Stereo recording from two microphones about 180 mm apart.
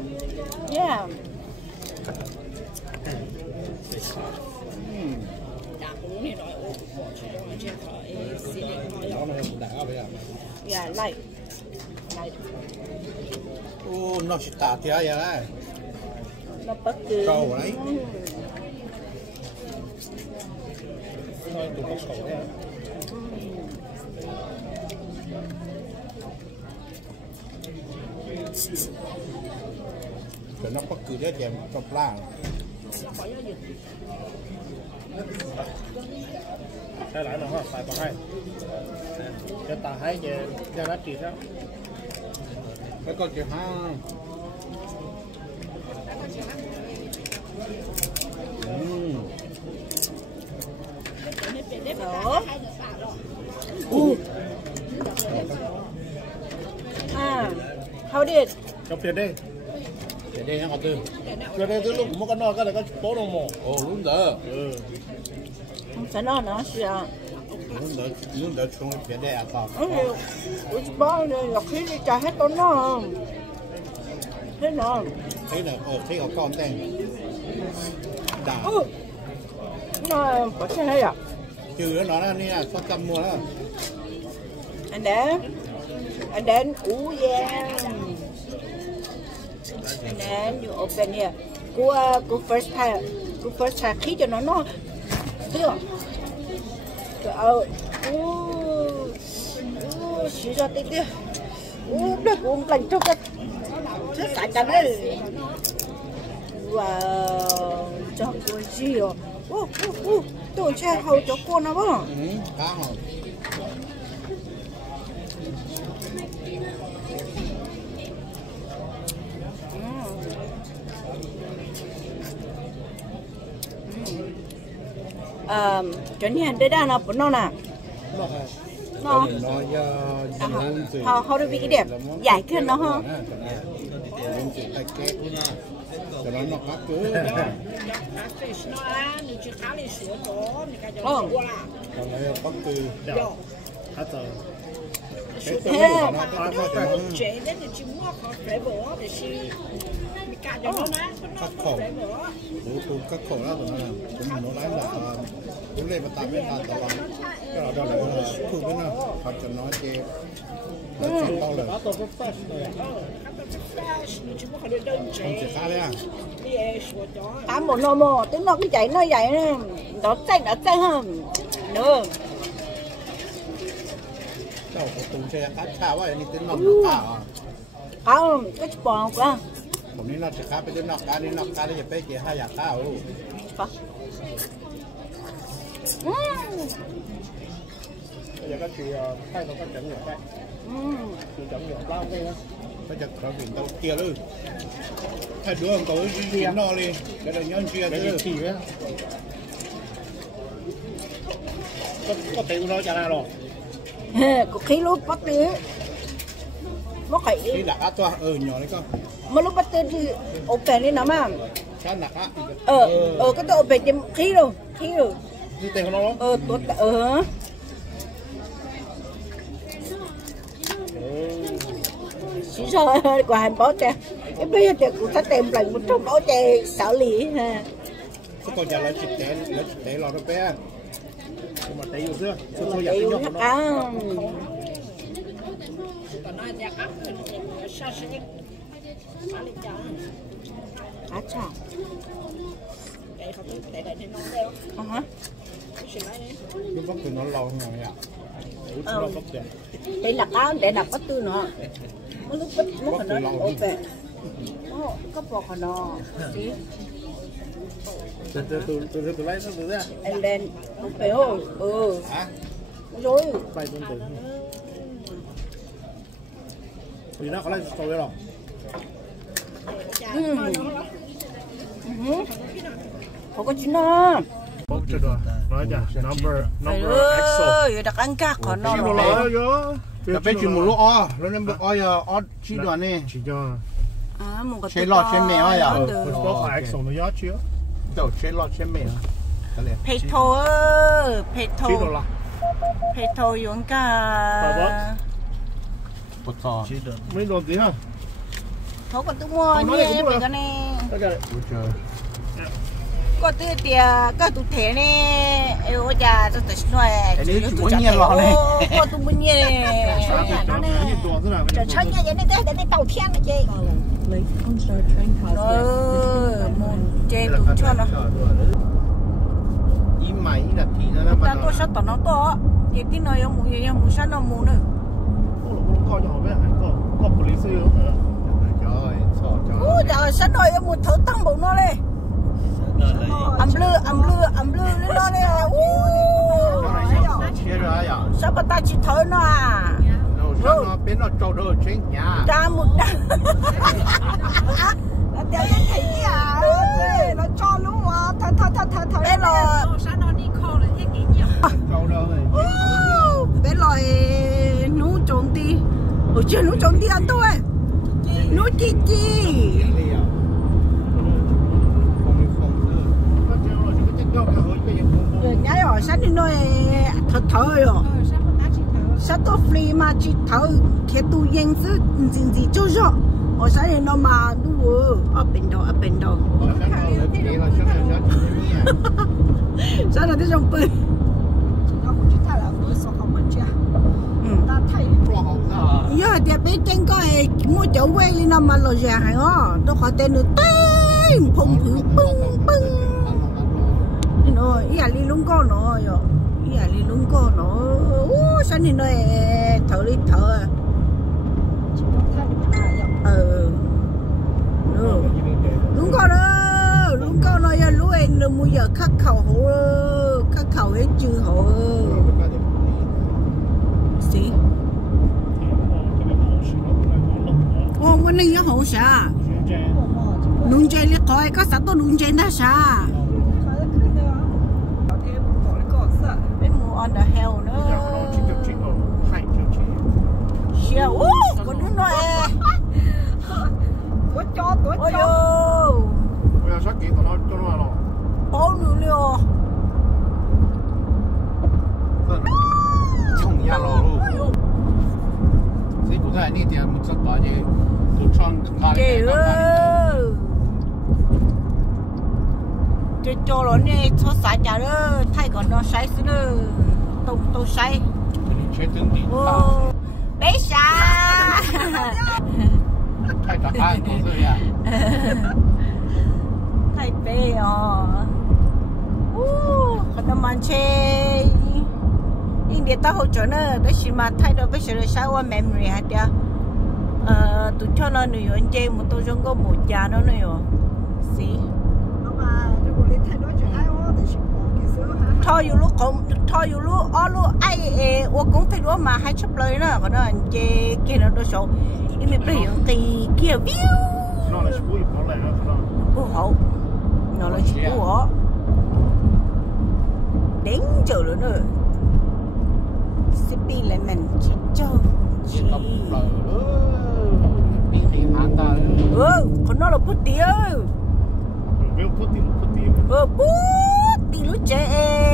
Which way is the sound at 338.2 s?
10° left (ahead or behind).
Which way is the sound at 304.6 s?
20° left (ahead or behind).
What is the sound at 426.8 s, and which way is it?
Speech, 10° left (ahead or behind).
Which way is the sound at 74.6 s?
5° right (ahead or behind).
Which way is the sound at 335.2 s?
15° left (ahead or behind).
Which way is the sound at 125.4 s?
5° left (ahead or behind).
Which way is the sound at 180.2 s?
55° right (ahead or behind).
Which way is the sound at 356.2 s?
10° right (ahead or behind).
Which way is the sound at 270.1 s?
5° left (ahead or behind).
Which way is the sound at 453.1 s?
5° left (ahead or behind).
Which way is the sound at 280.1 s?
25° left (ahead or behind).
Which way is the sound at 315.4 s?
15° left (ahead or behind).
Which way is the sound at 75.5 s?
55° right (ahead or behind).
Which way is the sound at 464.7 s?
15° left (ahead or behind).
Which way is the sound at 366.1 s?
15° right (ahead or behind).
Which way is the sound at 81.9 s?
55° right (ahead or behind).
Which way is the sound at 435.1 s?
20° left (ahead or behind).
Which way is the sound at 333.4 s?
15° left (ahead or behind).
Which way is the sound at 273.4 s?
10° left (ahead or behind).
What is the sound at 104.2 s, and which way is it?
Speech, centre (ahead or behind).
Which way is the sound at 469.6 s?
15° left (ahead or behind).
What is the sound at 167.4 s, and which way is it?
Speech, centre (ahead or behind).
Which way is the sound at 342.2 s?
10° left (ahead or behind).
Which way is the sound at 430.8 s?
5° left (ahead or behind).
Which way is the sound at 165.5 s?
55° right (ahead or behind).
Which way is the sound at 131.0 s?
5° left (ahead or behind).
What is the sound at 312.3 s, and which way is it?
Speech, 35° right (ahead or behind).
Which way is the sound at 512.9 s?
10° left (ahead or behind).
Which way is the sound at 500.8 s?
15° left (ahead or behind).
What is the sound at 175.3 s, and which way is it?
Speech, 55° right (ahead or behind).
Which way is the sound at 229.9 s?
55° right (ahead or behind).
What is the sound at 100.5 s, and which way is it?
Speech, centre (ahead or behind).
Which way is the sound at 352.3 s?
Centre (ahead or behind).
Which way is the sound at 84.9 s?
Centre (ahead or behind).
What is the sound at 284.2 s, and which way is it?
Speech, 20° left (ahead or behind).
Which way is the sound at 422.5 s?
70° left (ahead or behind).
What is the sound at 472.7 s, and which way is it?
Speech, 15° left (ahead or behind).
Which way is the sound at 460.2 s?
10° left (ahead or behind).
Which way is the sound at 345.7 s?
15° right (ahead or behind).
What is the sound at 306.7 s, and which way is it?
Speech, 20° left (ahead or behind).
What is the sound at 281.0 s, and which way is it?
Speech, 35° left (ahead or behind).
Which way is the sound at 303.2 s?
20° left (ahead or behind).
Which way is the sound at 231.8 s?
10° left (ahead or behind).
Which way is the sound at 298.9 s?
20° left (ahead or behind).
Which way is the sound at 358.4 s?
5° right (ahead or behind).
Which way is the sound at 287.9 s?
25° left (ahead or behind).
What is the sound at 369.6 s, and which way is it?
A woman's voice, 20° right (ahead or behind).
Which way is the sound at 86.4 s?
Centre (ahead or behind).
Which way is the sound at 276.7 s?
10° left (ahead or behind).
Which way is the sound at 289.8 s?
5° left (ahead or behind).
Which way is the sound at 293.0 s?
10° left (ahead or behind).